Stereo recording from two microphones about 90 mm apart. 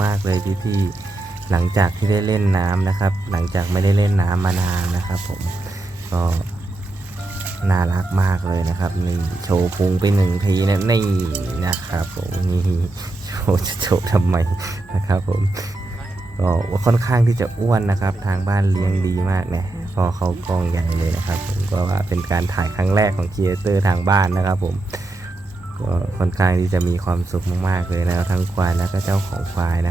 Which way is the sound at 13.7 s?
55° right (ahead or behind).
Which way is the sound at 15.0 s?
40° right (ahead or behind).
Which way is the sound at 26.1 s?
35° right (ahead or behind).